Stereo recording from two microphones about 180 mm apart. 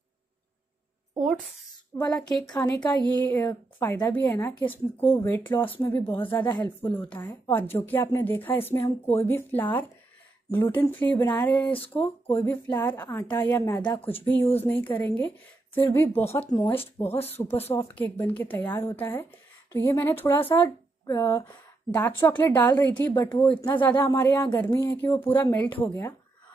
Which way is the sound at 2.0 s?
20° left (ahead or behind).